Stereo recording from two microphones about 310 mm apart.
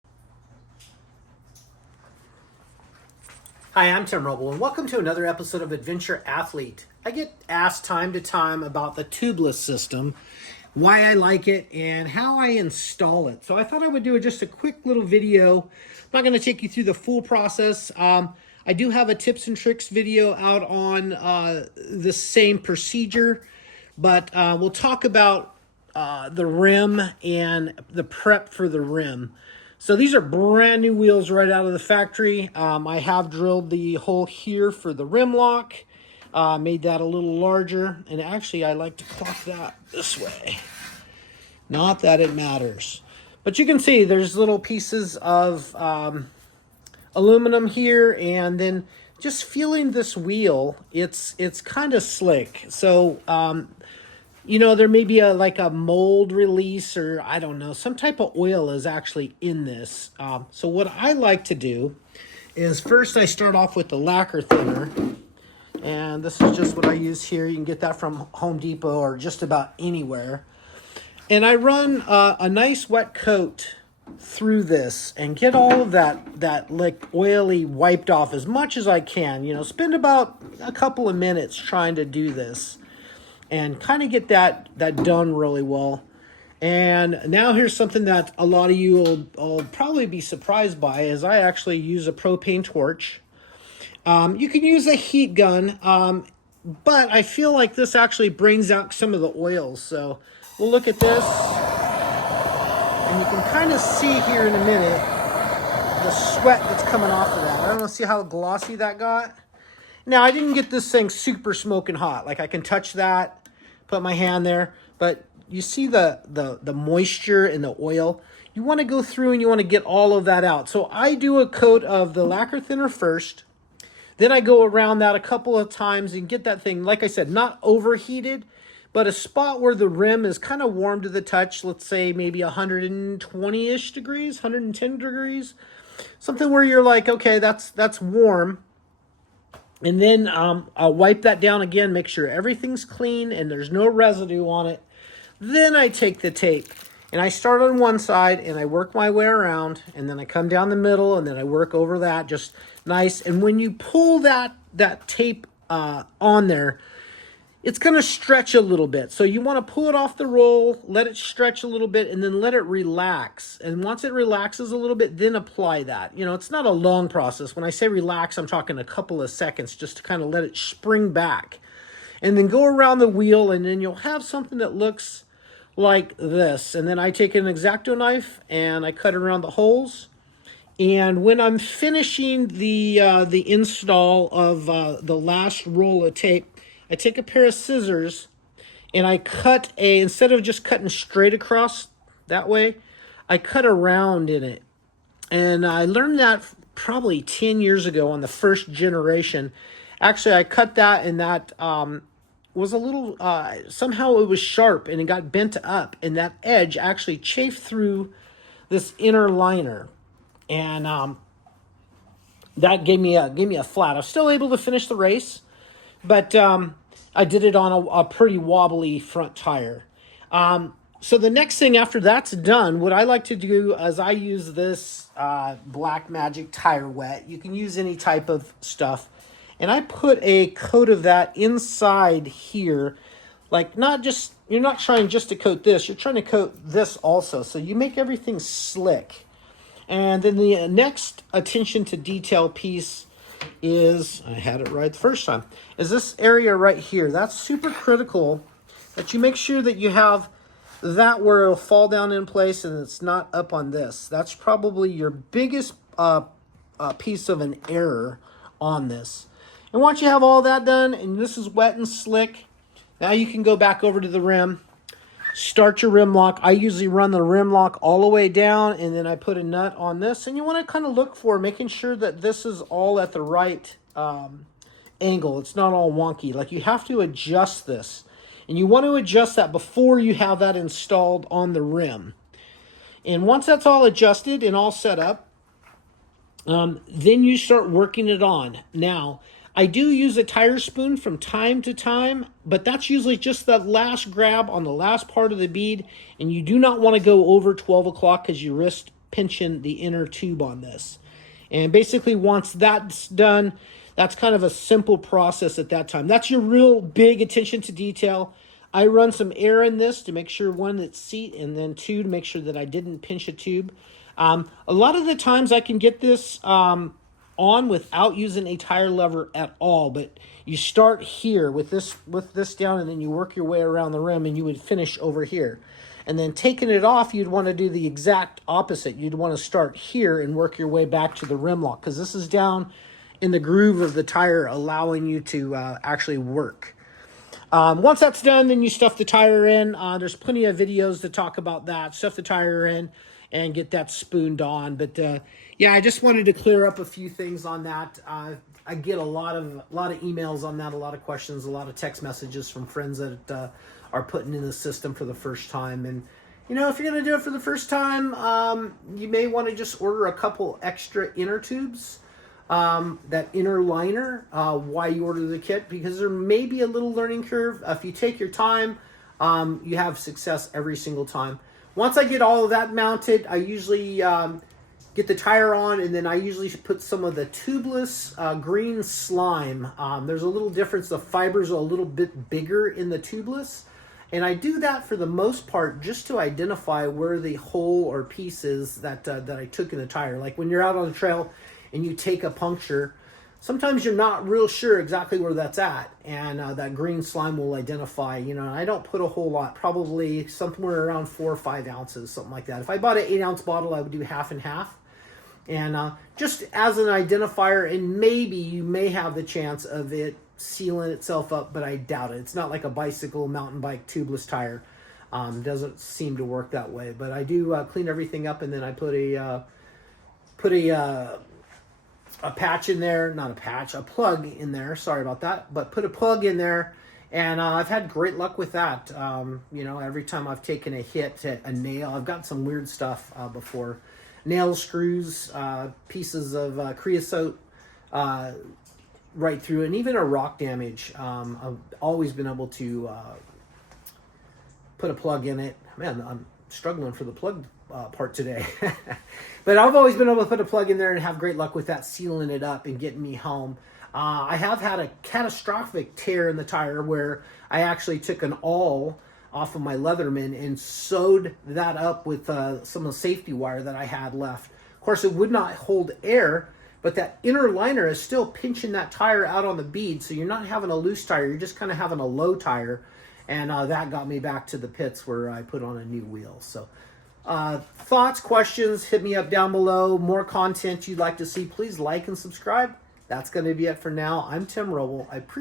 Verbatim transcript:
Hi, I'm Tim Roble, and welcome to another episode of Adventure Athlete. I get asked time to time about the tubeless system, why I like it, and how I install it. So I thought I would do just a quick little video. I'm not going to take you through the full process. Um, I do have a tips and tricks video out on uh, the same procedure, but uh, we'll talk about uh, the rim and the prep for the rim. So these are brand new wheels right out of the factory. Um, I have drilled the hole here for the rim lock, uh, made that a little larger, and actually I like to clock that this way. Not that it matters. But you can see there's little pieces of um, aluminum here, and then just feeling this wheel, it's it's kind of slick. So, um, you know, there may be a like a mold release or I don't know, some type of oil is actually in this. Um, so what I like to do is first I start off with the lacquer thinner. And this is just what I use here. You can get that from Home Depot or just about anywhere. And I run uh, a nice wet coat through this and get all of that, that like oily wiped off as much as I can. You know, spend about a couple of minutes trying to do this. And kind of get that that done really well. And now here's something that a lot of you will, will probably be surprised by, is I actually use a propane torch. Um, you can use a heat gun, um, but I feel like this actually brings out some of the oils. So we'll look at this, and you can kind of see here in a minute the sweat that's coming off of that. I don't know, see how glossy that got? Now I didn't get this thing super smoking hot. Like I can touch that, put my hand there, but you see the, the, the moisture and the oil. You want to go through and you want to get all of that out. So I do a coat of the lacquer thinner first. Then I go around that a couple of times and get that thing, like I said, not overheated, but a spot where the rim is kind of warm to the touch. Let's say maybe one hundred twenty-ish degrees, one hundred ten degrees. Something where you're like, okay, that's, that's warm. And then um, I'll wipe that down again, make sure everything's clean and there's no residue on it. Then I take the tape and I start on one side and I work my way around, and then I come down the middle and then I work over that just nice. And when you pull that, that tape uh, on there, it's going to stretch a little bit. So you want to pull it off the roll, let it stretch a little bit, and then let it relax. And once it relaxes a little bit, then apply that. You know, it's not a long process. When I say relax, I'm talking a couple of seconds just to kind of let it spring back. And then go around the wheel, and then you'll have something that looks like this. And then I take an X-Acto knife and I cut around the holes. And when I'm finishing the, uh, the install of uh, the last roll of tape, I take a pair of scissors and I cut a, instead of just cutting straight across that way, I cut a round in it. And I learned that probably ten years ago on the first generation. Actually, I cut that, and that um, was a little, uh, somehow it was sharp and it got bent up, and that edge actually chafed through this inner liner. And um, that gave me a, gave me a flat. I was still able to finish the race, but um, I did it on a, a pretty wobbly front tire. Um, so the next thing after that's done, what I like to do is I use this uh, Black Magic Tire Wet. You can use any type of stuff. And I put a coat of that inside here. Like not just, you're not trying just to coat this, you're trying to coat this also. So you make everything slick. And then the next attention to detail piece is, I had it right the first time, is this area right here. That's super critical that you make sure that you have that where it'll fall down in place and it's not up on this. That's probably your biggest uh, uh, piece of an error on this. And once you have all that done, and this is wet and slick, now you can go back over to the rim, start your rim lock. I usually run the rim lock all the way down, and then I put a nut on this. And you want to kind of look for making sure that this is all at the right um, angle. It's not all wonky. Like, you have to adjust this. And you want to adjust that before you have that installed on the rim. And once that's all adjusted and all set up, um, then you start working it on. Now, I do use a tire spoon from time to time, but that's usually just that last grab on the last part of the bead. And you do not want to go over twelve o'clock because you risk pinching the inner tube on this. And basically, once that's done, that's kind of a simple process at that time. That's your real big attention to detail. I run some air in this to make sure, one, it's seat, and then two, to make sure that I didn't pinch a tube. Um, a lot of the times I can get this um, on without using a tire lever at all, but you start here with this, with this down, and then you work your way around the rim, and you would finish over here. And then taking it off, you'd want to do the exact opposite. You'd want to start here and work your way back to the rim lock, because this is down in the groove of the tire, allowing you to uh, actually work. Um, once that's done, then you stuff the tire in. Uh, there's plenty of videos to talk about that. Stuff the tire in and get that spooned on. But uh, yeah, I just wanted to clear up a few things on that. Uh, I get a lot of a lot of emails on that, a lot of questions, a lot of text messages from friends that uh, are putting in the system for the first time. And you know, if you're going to do it for the first time, um, you may want to just order a couple extra inner tubes. Um, that inner liner uh, while you order the kit, because there may be a little learning curve. If you take your time, um, you have success every single time. Once I get all of that mounted, I usually um, get the tire on, and then I usually put some of the tubeless uh, green slime. Um, there's a little difference. The fibers are a little bit bigger in the tubeless, and I do that for the most part just to identify where the hole or piece is that, uh, that I took in the tire. Like when you're out on the trail and you take a puncture, sometimes you're not real sure exactly where that's at, and uh, that green slime will identify. You know, I don't put a whole lot, probably somewhere around four or five ounces, something like that. If I bought an eight ounce bottle, I would do half and half, and uh, just as an identifier. And maybe you may have the chance of it sealing itself up, but I doubt it. It's not like a bicycle, mountain bike tubeless tire. Um, doesn't seem to work that way. But I do uh, clean everything up, and then I put a uh, put a uh, a patch in there, not a patch, a plug in there, sorry about that, but put a plug in there, and uh, I've had great luck with that. Um, you know, every time I've taken a hit at a nail, I've got some weird stuff uh, before. Nail screws, uh, pieces of uh, creosote uh, right through, and even a rock damage. Um, I've always been able to uh, put a plug in it. Man, I'm struggling for the plug uh, part today. But I've always been able to put a plug in there and have great luck with that, sealing it up and getting me home. Uh, I have had a catastrophic tear in the tire where I actually took an awl off of my Leatherman and sewed that up with uh, some of the safety wire that I had left. Of course, it would not hold air, but that inner liner is still pinching that tire out on the bead, so you're not having a loose tire, you're just kind of having a low tire. And uh, that got me back to the pits where I put on a new wheel. So uh, thoughts, questions, hit me up down below. More content you'd like to see, please like and subscribe. That's going to be it for now. I'm Tim Roble. I appreciate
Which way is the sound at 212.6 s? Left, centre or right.
Centre.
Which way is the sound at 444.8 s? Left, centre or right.
Centre.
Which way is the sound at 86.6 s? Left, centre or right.
Centre.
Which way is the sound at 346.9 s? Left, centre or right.
Centre.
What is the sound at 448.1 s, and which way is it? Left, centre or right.
Speech, centre.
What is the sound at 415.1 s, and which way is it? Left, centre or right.
Speech, centre.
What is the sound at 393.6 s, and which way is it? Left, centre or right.
Speech, centre.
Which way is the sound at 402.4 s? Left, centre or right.
Centre.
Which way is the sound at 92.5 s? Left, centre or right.
Centre.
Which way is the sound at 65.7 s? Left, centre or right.
Centre.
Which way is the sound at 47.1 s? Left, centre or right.
Centre.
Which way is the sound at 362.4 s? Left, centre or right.
Centre.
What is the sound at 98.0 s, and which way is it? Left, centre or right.
Speech, left.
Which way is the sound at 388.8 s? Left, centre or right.
Centre.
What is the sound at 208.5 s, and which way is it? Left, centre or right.
A man's voice, centre.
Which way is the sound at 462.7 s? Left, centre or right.
Centre.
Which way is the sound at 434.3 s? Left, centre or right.
Centre.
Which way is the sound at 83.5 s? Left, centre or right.
Centre.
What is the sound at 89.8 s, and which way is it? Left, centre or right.
Speech, left.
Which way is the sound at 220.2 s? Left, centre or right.
Left.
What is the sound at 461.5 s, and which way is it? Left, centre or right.
Speech, centre.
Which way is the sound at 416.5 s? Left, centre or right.
Centre.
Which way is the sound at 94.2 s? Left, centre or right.
Left.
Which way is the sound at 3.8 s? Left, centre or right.
Centre.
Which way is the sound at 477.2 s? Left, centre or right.
Centre.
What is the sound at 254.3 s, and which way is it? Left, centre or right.
Speech, centre.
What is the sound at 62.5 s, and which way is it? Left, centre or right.
Speech, left.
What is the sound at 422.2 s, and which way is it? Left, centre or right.
Speech, centre.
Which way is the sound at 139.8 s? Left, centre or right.
Left.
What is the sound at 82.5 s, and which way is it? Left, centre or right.
Speech, left.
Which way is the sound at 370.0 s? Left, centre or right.
Centre.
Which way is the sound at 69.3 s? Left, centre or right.
Centre.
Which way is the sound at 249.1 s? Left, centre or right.
Centre.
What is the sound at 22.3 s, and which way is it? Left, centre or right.
Speech, left.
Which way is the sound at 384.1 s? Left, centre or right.
Centre.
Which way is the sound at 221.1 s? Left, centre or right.
Left.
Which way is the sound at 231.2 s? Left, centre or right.
Centre.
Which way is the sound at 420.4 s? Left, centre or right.
Centre.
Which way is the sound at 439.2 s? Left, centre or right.
Centre.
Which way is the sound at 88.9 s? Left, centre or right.
Left.